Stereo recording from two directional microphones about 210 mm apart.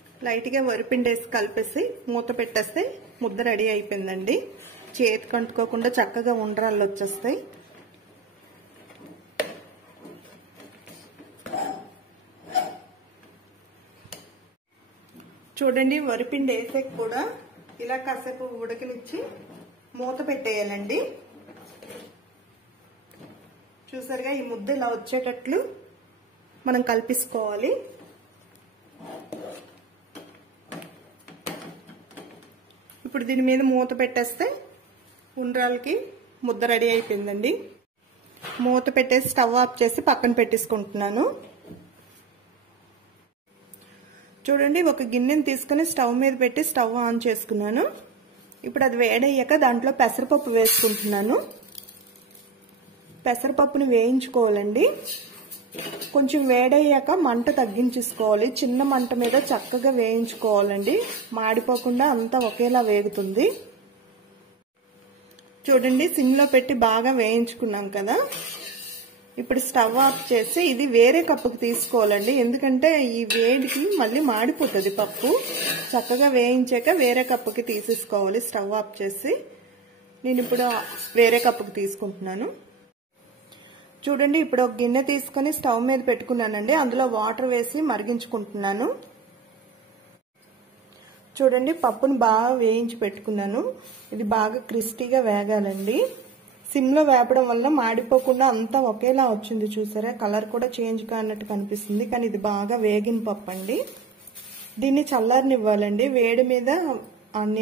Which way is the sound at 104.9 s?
30° right (ahead or behind).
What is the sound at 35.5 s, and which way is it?
A woman's voice, 40° right (ahead or behind).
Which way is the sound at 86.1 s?
20° right (ahead or behind).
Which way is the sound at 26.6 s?
45° right (ahead or behind).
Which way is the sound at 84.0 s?
25° right (ahead or behind).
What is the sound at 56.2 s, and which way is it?
A woman's voice, 30° right (ahead or behind).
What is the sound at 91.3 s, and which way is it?
Speech, 15° right (ahead or behind).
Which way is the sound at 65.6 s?
35° right (ahead or behind).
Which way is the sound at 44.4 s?
30° right (ahead or behind).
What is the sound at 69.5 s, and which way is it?
A woman's voice, 35° right (ahead or behind).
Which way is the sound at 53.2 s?
30° right (ahead or behind).